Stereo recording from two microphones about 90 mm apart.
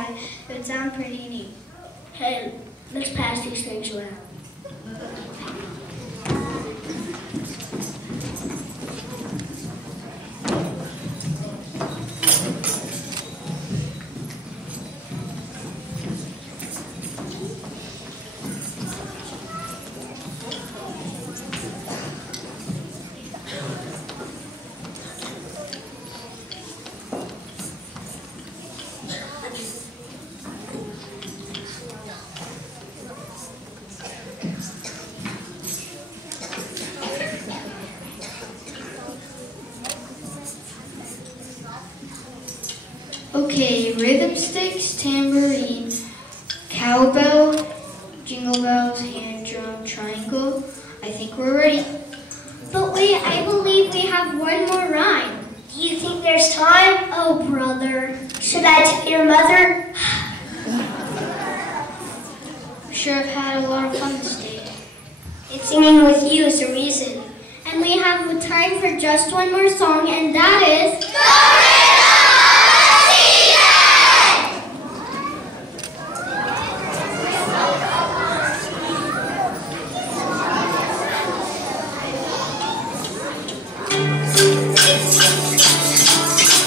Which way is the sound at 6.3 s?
10° left (ahead or behind).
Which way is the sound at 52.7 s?
20° left (ahead or behind).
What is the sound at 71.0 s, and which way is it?
Children shouting, 5° left (ahead or behind).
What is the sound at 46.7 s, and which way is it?
Speech, 20° left (ahead or behind).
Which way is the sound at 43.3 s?
20° left (ahead or behind).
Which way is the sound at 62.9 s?
20° left (ahead or behind).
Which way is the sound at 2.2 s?
20° left (ahead or behind).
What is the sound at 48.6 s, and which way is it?
Music, 20° left (ahead or behind).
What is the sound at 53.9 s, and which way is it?
A woman's voice, 20° left (ahead or behind).